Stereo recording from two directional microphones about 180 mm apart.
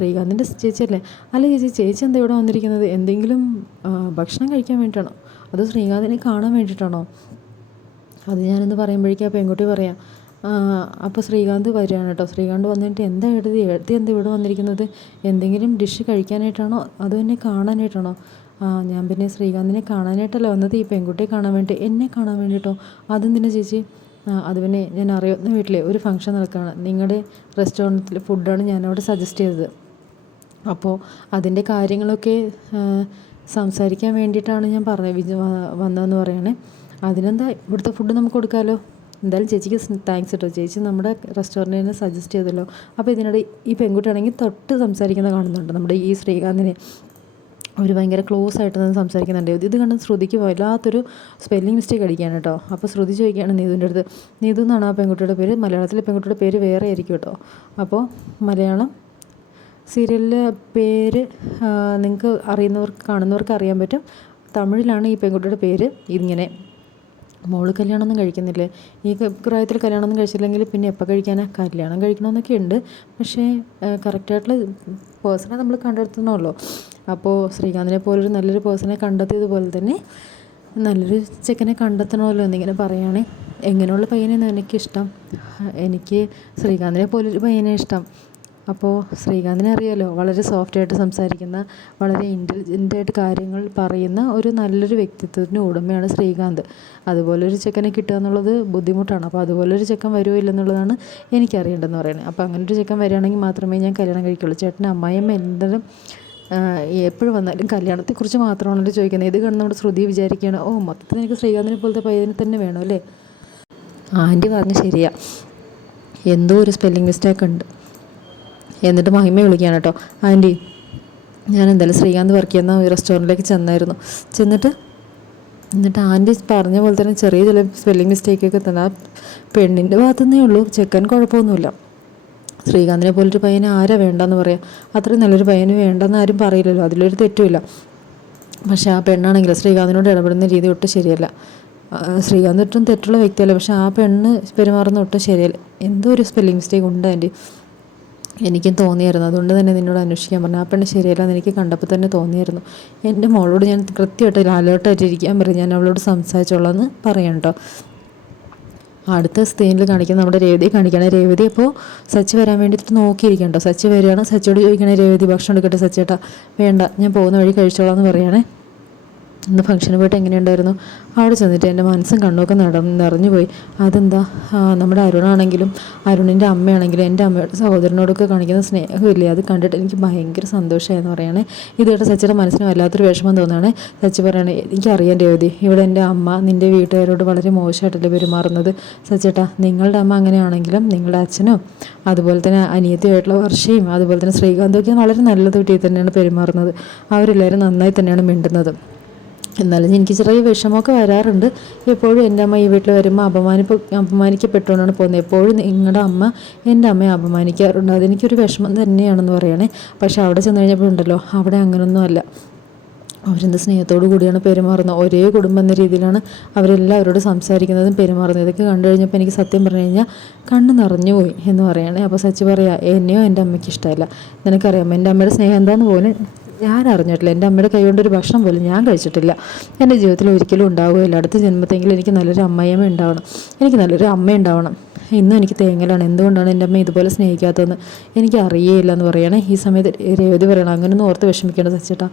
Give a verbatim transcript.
ശ്രീകാന്തിൻ്റെ ചേച്ചിയല്ലേ? അല്ല ചേച്ചി, ചേച്ചി എന്താ ഇവിടെ വന്നിരിക്കുന്നത്? എന്തെങ്കിലും ഭക്ഷണം കഴിക്കാൻ വേണ്ടിയിട്ടാണോ അതോ ശ്രീകാന്തിനെ കാണാൻ വേണ്ടിയിട്ടാണോ? അത് ഞാനെന്ന് പറയുമ്പോഴേക്കും ആ പെൺകുട്ടി പറയാം, അപ്പോൾ ശ്രീകാന്ത് വരികയാണ് കേട്ടോ. ശ്രീകാന്ത് വന്നിട്ട് എന്താ എഴുതി എഴുതി എന്താ ഇവിടെ വന്നിരിക്കുന്നത്? എന്തെങ്കിലും ഡിഷ് കഴിക്കാനായിട്ടാണോ അതോ എന്നെ കാണാനായിട്ടാണോ? ആ ഞാൻ പിന്നെ ശ്രീകാന്തിനെ കാണാനായിട്ടല്ല വന്നത്, ഈ പെൺകുട്ടിയെ കാണാൻ വേണ്ടി. എന്നെ കാണാൻ വേണ്ടിയിട്ടോ? അതെന്തിനാ ചേച്ചി? അത് പിന്നെ ഞാൻ അറിയുന്ന വീട്ടിലെ ഒരു ഫംഗ്ഷൻ നടക്കുകയാണ്, നിങ്ങളുടെ റെസ്റ്റോറൻറ്റിൽ ഫുഡാണ് ഞാനവിടെ സജസ്റ്റ് ചെയ്തത്. അപ്പോൾ അതിൻ്റെ കാര്യങ്ങളൊക്കെ സംസാരിക്കാൻ വേണ്ടിയിട്ടാണ് ഞാൻ പറഞ്ഞത് വന്നതെന്ന് പറയണേ. അതിനെന്താ, ഇവിടുത്തെ ഫുഡ് നമുക്ക് കൊടുക്കാമല്ലോ. എന്തായാലും ചേച്ചിക്ക് താങ്ക്സ് കേട്ടോ, ചേച്ചി നമ്മുടെ റെസ്റ്റോറൻറ്റിനെ സജസ്റ്റ് ചെയ്തല്ലോ. അപ്പോൾ ഇതിനിടെ ഈ പെൺകുട്ടിയാണെങ്കിൽ തൊട്ട് സംസാരിക്കുന്നത് കാണുന്നുണ്ട് നമ്മുടെ ഈ ശ്രീകാന്തിനെ. അവർ ഭയങ്കര ക്ലോസ് ആയിട്ട് നിന്ന് സംസാരിക്കുന്നുണ്ട്. ഇത് കണ്ട് ശ്രുതിക്ക് വല്ലാത്തൊരു സ്പെല്ലിംഗ് മിസ്റ്റേക്ക് അടിക്കുകയാണ് കേട്ടോ. അപ്പോൾ ശ്രുതി ചോദിക്കുകയാണ് നീതുവിൻ്റെ അടുത്ത്, നീതു എന്നാണ് ആ പെൺകുട്ടിയുടെ പേര്, മലയാളത്തിലെ പെൺകുട്ടിയുടെ പേര് വേറെ ആയിരിക്കും കേട്ടോ. അപ്പോൾ മലയാളം സീരിയലിലെ പേര് നിങ്ങൾക്ക് അറിയുന്നവർക്ക് കാണുന്നവർക്ക് അറിയാൻ പറ്റും. തമിഴിലാണ് ഈ പെൺകുട്ടിയുടെ പേര് ഇങ്ങനെ. മോള് കല്യാണമൊന്നും കഴിക്കുന്നില്ലേ? ഈ പ്രായത്തിൽ കല്യാണമൊന്നും കഴിച്ചില്ലെങ്കിൽ പിന്നെ എപ്പോൾ കഴിക്കാനാ? കല്യാണം കഴിക്കണമെന്നൊക്കെ ഉണ്ട്, പക്ഷേ കറക്റ്റായിട്ടുള്ള പേഴ്സണെ നമ്മൾ കണ്ടെത്തണമല്ലോ. അപ്പോൾ ശ്രീകാന്തിനെ പോലൊരു നല്ലൊരു പേഴ്സണെ കണ്ടെത്തിയതുപോലെ തന്നെ നല്ലൊരു ചെക്കനെ കണ്ടെത്തണമല്ലോ എന്നിങ്ങനെ പറയുകയാണെ. എങ്ങനെയുള്ള പയ്യനെയാണ് എനിക്കിഷ്ടം? എനിക്ക് ശ്രീകാന്തിനെ പോലൊരു പയ്യനെ ഇഷ്ടം. അപ്പോൾ ശ്രീകാന്തിനെ അറിയാമല്ലോ, വളരെ സോഫ്റ്റായിട്ട് സംസാരിക്കുന്ന, വളരെ ഇൻ്റലിജൻ്റായിട്ട് കാര്യങ്ങൾ പറയുന്ന ഒരു നല്ലൊരു വ്യക്തിത്വത്തിന് ഉടമയാണ് ശ്രീകാന്ത്. അതുപോലൊരു ചെക്കനെ കിട്ടുക എന്നുള്ളത് ബുദ്ധിമുട്ടാണ്. അപ്പോൾ അതുപോലൊരു ചെക്കൻ വരുമോ ഇല്ലെന്നുള്ളതാണ് എനിക്കറിയേണ്ടതെന്ന് പറയുന്നത്. അപ്പോൾ അങ്ങനെ ഒരു ചെക്കൻ വരികയാണെങ്കിൽ മാത്രമേ ഞാൻ കല്യാണം കഴിക്കുള്ളൂ. ചേട്ടൻ്റെ അമ്മായിയമ്മ എന്തായാലും എപ്പോഴും വന്നാലും കല്യാണത്തെക്കുറിച്ച് മാത്രമാണല്ലോ ചോദിക്കുന്നത്. ഇത് കണ്ട് നമ്മുടെ ശ്രുതി വിചാരിക്കുകയാണ്, ഓ മൊത്തത്തിൽ എനിക്ക് ശ്രീകാന്തിനെ പോലത്തെ പയ്യനെ തന്നെ വേണം അല്ലേ? ആൻറ്റി പറഞ്ഞ് ശരിയാ, എന്തോ ഒരു സ്പെല്ലിംഗ് മിസ്റ്റേക്ക് ഉണ്ട്. എന്നിട്ട് മഹിമ വിളിക്കുകയാണ് കേട്ടോ, ആൻറ്റി ഞാൻ എന്തായാലും ശ്രീകാന്ത് വർക്ക് ചെയ്യുന്ന റെസ്റ്റോറൻറ്റിലേക്ക് ചെന്നായിരുന്നു. ചെന്നിട്ട് എന്നിട്ട് ആൻറ്റി പറഞ്ഞ പോലെ തന്നെ ചെറിയ ചില സ്പെല്ലിംഗ് മിസ്റ്റേക്കൊക്കെ തന്നെ ആ പെണ്ണിൻ്റെ ഭാഗത്തുനിന്നേ ഉള്ളൂ. ചെക്കൻ കുഴപ്പമൊന്നുമില്ല. ശ്രീകാന്തിനെ പോലൊരു പയ്യനെ ആരാ വേണ്ടെന്ന് പറയാം? അത്രയും നല്ലൊരു പയ്യന് വേണ്ടെന്ന് ആരും പറയില്ലല്ലോ, അതിലൊരു തെറ്റുമില്ല. പക്ഷേ ആ പെണ്ണാണെങ്കിൽ ശ്രീകാന്തിനോട് ഇടപെടുന്ന രീതി ഒട്ടും ശരിയല്ല. ശ്രീകാന്ത് ഒട്ടും തെറ്റുള്ള വ്യക്തിയല്ല, പക്ഷേ ആ പെണ്ണ് പെരുമാറുന്ന ഒട്ടും ശരിയല്ല. എന്തോ ഒരു സ്പെല്ലിംഗ് മിസ്റ്റേക്ക് ഉണ്ട് ആൻറ്റി, എനിക്കും തോന്നിയായിരുന്നു. അതുകൊണ്ട് തന്നെ നിന്നോട് അന്വേഷിക്കാൻ പറഞ്ഞു. ആ പെണ്ണ് ശരിയല്ല എന്ന് എനിക്ക് കണ്ടപ്പോൾ തന്നെ തോന്നിയായിരുന്നു. എൻ്റെ മോളോട് ഞാൻ കൃത്യമായിട്ട് അലേർട്ടായിട്ട് ഇരിക്കാൻ പറയും, ഞാൻ അവളോട് സംസാരിച്ചോളാന്ന് പറയാം കേട്ടോ. അടുത്ത സ്ക്രീനിൽ കാണിക്കുന്ന നമ്മുടെ രേവതി കാണിക്കണം. രേവതി അപ്പോൾ സച്ചി വരാൻ വേണ്ടിയിട്ട് നോക്കിയിരിക്കണം കേട്ടോ. സച്ചി വരികയാണ്. സച്ചിയോട് ചോദിക്കണേ, രേവതി ഭക്ഷണം എടുക്കട്ടെ? സച്ചേട്ടാ വേണ്ട, ഞാൻ പോകുന്ന വഴി കഴിച്ചോളാം എന്ന് പറയുകയാണേ. ഇന്ന് ഫംഗ്ഷന് പോയിട്ട് എങ്ങനെയുണ്ടായിരുന്നു? അവിടെ ചെന്നിട്ട് എൻ്റെ മനസ്സും കണ്ണൊക്കെ നട നിറഞ്ഞു പോയി. അതെന്താ, നമ്മുടെ അരുണാണെങ്കിലും അരുണിൻ്റെ അമ്മയാണെങ്കിലും എൻ്റെ അമ്മയുടെ സഹോദരനോടൊക്കെ കാണിക്കുന്ന സ്നേഹമില്ലേ, അത് കണ്ടിട്ട് എനിക്ക് ഭയങ്കര സന്തോഷമായെന്ന് പറയണേ. ഇതേട്ട് സച്ചിയുടെ മനസ്സിന് വല്ലാത്തൊരു വിഷമം തോന്നുകയാണ്. സച്ചി പറയണേ, എനിക്കറിയാൻ രേവതി, ഇവിടെ എൻ്റെ അമ്മ നിൻ്റെ വീട്ടുകാരോട് വളരെ മോശമായിട്ടല്ലേ പെരുമാറുന്നത്. സച്ചേട്ടാ, നിങ്ങളുടെ അമ്മ അങ്ങനെയാണെങ്കിലും നിങ്ങളുടെ അച്ഛനും അതുപോലെ തന്നെ അനിയത്തിയായിട്ടുള്ള വർഷയും അതുപോലെ തന്നെ ശ്രീകാന്തൊക്കെ വളരെ നല്ല വീട്ടിൽ തന്നെയാണ് പെരുമാറുന്നത്. അവരെല്ലാവരും നന്നായി തന്നെയാണ് മിണ്ടുന്നത്. എന്നാലും എനിക്ക് ചെറിയ വിഷമമൊക്കെ വരാറുണ്ട്. എപ്പോഴും എൻ്റെ അമ്മ ഈ വീട്ടിൽ വരുമ്പോൾ അപമാനിപ്പ് അപമാനിക്കപ്പെട്ടുകൊണ്ടാണ് പോകുന്നത്. എപ്പോഴും നിങ്ങളുടെ അമ്മ എൻ്റെ അമ്മയെ അപമാനിക്കാറുണ്ട്. അതെനിക്കൊരു വിഷമം തന്നെയാണെന്ന് പറയണേ. പക്ഷെ അവിടെ ചെന്ന് കഴിഞ്ഞപ്പോഴുണ്ടല്ലോ, അവിടെ അങ്ങനൊന്നും അല്ല. അവരെന്ത് സ്നേഹത്തോടു കൂടിയാണ് പെരുമാറുന്നത്. ഒരേ കുടുംബം എന്ന രീതിയിലാണ് അവരെല്ലാവരോടും സംസാരിക്കുന്നതും പെരുമാറുന്നത്. ഇതൊക്കെ കണ്ടു കഴിഞ്ഞപ്പോൾ എനിക്ക് സത്യം പറഞ്ഞു കഴിഞ്ഞാൽ കണ്ണ് നിറഞ്ഞു പോയി എന്ന് പറയണേ. അപ്പോൾ സച്ചി പറയാ, എന്നെയോ എൻ്റെ അമ്മയ്ക്ക് ഇഷ്ടമല്ല. നിനക്കറിയാം എൻ്റെ അമ്മയുടെ സ്നേഹം എന്താണെന്ന് പോലും ഞാൻ അറിഞ്ഞിട്ടില്ല. എൻ്റെ അമ്മയുടെ കൈ കൊണ്ടൊരു ഭക്ഷണം പോലും ഞാൻ കഴിച്ചിട്ടില്ല. എൻ്റെ ജീവിതത്തിൽ ഒരിക്കലും ഉണ്ടാവുകയില്ല. അടുത്ത ജന്മത്തെങ്കിലും എനിക്ക് നല്ലൊരു അമ്മയമ്മ ഉണ്ടാവണം, എനിക്ക് നല്ലൊരു അമ്മ ഉണ്ടാവണം. ഇന്നും എനിക്ക് തേങ്ങലാണ്. എന്തുകൊണ്ടാണ് എൻ്റെ അമ്മ ഇതുപോലെ സ്നേഹിക്കാത്തതെന്ന് എനിക്ക് അറിയേയില്ല എന്ന് പറയണേ. ഈ സമയത്ത് രേവതി പറയണം, അങ്ങനെയൊന്നും ഓർത്ത് വിഷമിക്കേണ്ട സച്ചേട്ടാ.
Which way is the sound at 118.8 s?
45° left (ahead or behind).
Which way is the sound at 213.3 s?
35° left (ahead or behind).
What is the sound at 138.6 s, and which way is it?
A woman's voice, 40° left (ahead or behind).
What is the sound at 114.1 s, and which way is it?
A woman's voice, 45° left (ahead or behind).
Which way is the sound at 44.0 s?
35° left (ahead or behind).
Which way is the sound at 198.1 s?
40° left (ahead or behind).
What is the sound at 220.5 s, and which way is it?
A woman's voice, 35° left (ahead or behind).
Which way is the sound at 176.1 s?
40° left (ahead or behind).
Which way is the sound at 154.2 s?
40° left (ahead or behind).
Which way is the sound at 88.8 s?
50° left (ahead or behind).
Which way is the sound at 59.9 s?
40° left (ahead or behind).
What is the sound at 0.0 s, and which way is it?
A woman's voice, 35° left (ahead or behind).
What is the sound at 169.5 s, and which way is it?
A woman's voice, 45° left (ahead or behind).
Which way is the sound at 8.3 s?
35° left (ahead or behind).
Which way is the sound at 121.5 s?
45° left (ahead or behind).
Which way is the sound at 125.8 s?
45° left (ahead or behind).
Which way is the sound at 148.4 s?
40° left (ahead or behind).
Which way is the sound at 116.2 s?
45° left (ahead or behind).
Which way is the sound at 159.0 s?
40° left (ahead or behind).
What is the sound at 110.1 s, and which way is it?
Speech, 45° left (ahead or behind).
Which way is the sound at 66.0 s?
40° left (ahead or behind).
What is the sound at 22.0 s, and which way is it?
A woman's voice, 35° left (ahead or behind).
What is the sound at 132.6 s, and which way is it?
A woman's voice, 40° left (ahead or behind).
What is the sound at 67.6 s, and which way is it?
A woman's voice, 40° left (ahead or behind).